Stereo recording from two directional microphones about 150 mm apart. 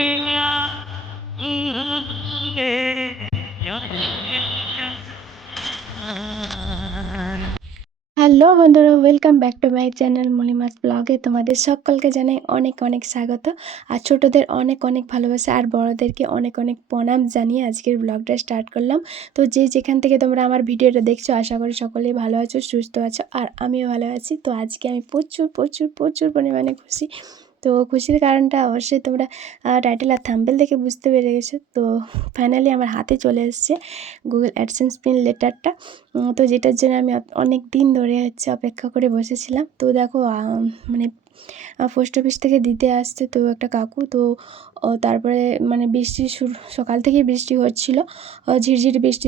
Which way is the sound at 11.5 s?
45° right (ahead or behind).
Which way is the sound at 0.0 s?
Centre (ahead or behind).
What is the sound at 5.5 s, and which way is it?
Insect, centre (ahead or behind).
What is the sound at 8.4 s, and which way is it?
Speech, 40° right (ahead or behind).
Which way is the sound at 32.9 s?
60° right (ahead or behind).